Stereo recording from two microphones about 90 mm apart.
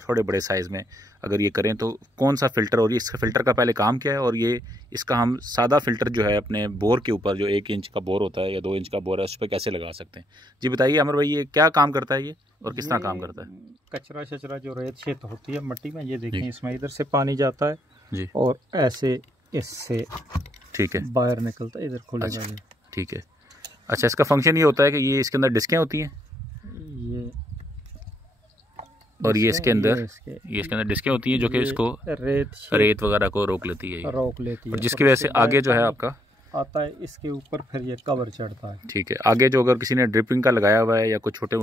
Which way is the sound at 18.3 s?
50° right (ahead or behind).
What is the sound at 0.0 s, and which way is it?
Speech, 40° right (ahead or behind).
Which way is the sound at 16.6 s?
20° right (ahead or behind).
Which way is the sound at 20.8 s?
35° right (ahead or behind).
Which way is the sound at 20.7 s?
40° right (ahead or behind).